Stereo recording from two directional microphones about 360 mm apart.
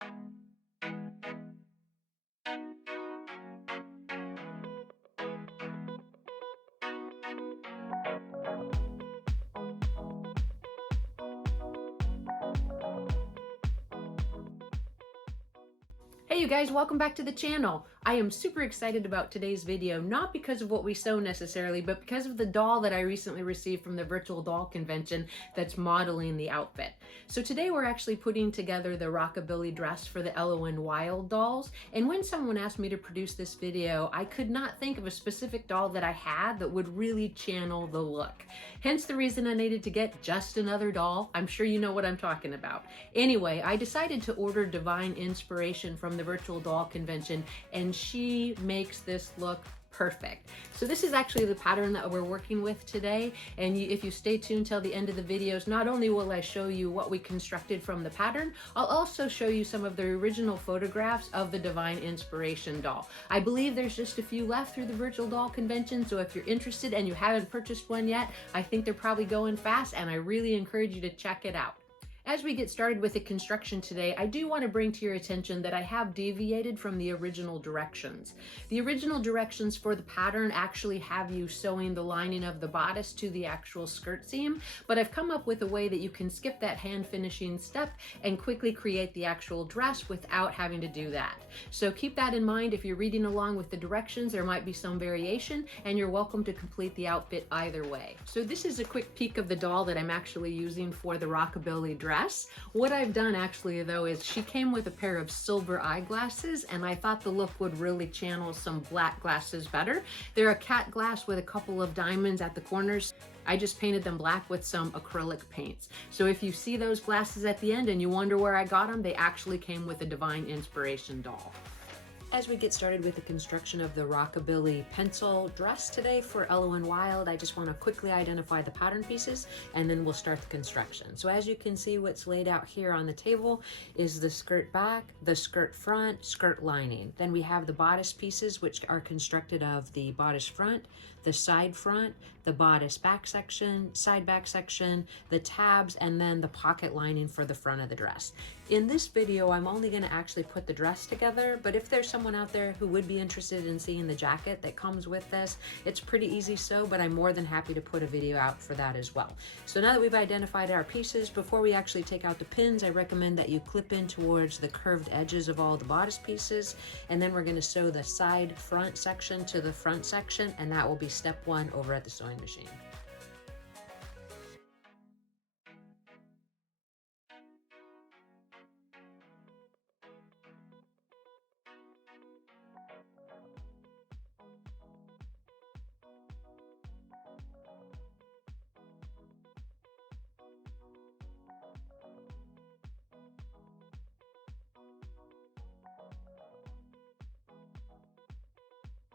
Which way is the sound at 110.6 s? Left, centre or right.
Centre.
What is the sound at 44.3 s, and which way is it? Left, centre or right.
Speech, centre.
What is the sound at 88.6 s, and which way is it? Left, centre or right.
Speech, centre.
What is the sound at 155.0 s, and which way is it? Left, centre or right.
Speech, centre.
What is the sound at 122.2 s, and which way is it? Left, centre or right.
Speech, centre.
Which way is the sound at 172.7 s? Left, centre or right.
Centre.